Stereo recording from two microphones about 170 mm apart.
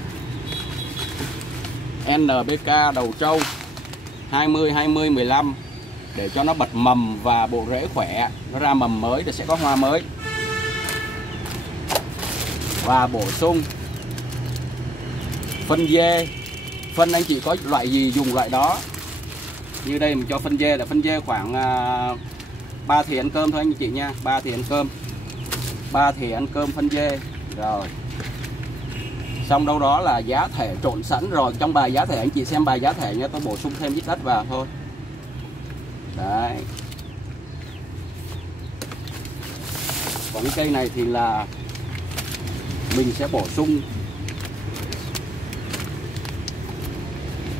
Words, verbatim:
en bê ca đầu trâu hai mươi hai mươi mười lăm để cho nó bật mầm và bộ rễ khỏe, nó ra mầm mới để sẽ có hoa mới. Và bổ sung phân dê, phân anh chị có loại gì dùng loại đó. Như đây mình cho phân dê là phân dê khoảng ba thìa ăn cơm thôi anh chị nha, ba thìa ăn cơm, ba thìa ăn cơm phân dê. Rồi xong đâu đó là giá thể trộn sẵn rồi. Trong bài giá thể anh chị xem bài giá thể nhé, tôi bổ sung thêm ít đất vào thôi. Đấy. Còn cái cây này thì là mình sẽ bổ sung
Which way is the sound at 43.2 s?
5° left (ahead or behind).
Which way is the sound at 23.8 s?
20° left (ahead or behind).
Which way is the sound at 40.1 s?
Centre (ahead or behind).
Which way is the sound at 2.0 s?
30° left (ahead or behind).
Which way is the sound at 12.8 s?
15° left (ahead or behind).